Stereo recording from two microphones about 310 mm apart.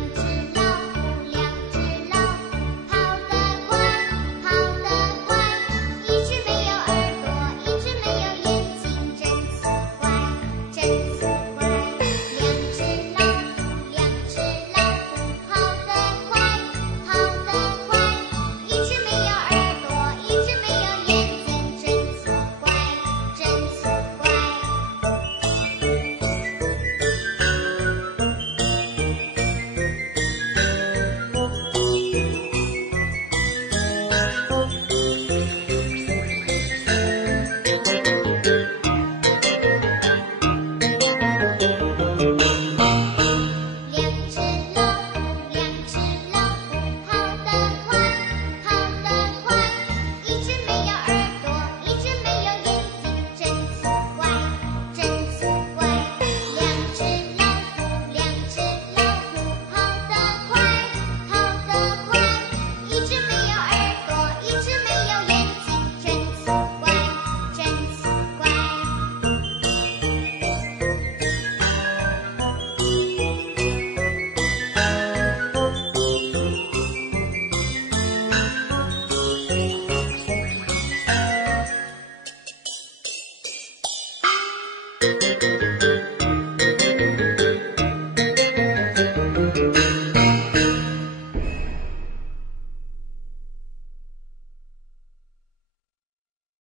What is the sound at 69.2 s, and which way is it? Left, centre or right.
Jingle, right.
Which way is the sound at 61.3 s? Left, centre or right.
Left.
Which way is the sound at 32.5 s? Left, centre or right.
Left.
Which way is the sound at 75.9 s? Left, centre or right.
Centre.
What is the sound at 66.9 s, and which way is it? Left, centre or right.
Jingle bell, right.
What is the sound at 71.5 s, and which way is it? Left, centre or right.
Music, left.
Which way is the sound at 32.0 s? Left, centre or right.
Left.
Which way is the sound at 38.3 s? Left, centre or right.
Left.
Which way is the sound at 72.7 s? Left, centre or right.
Left.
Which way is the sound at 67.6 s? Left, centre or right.
Right.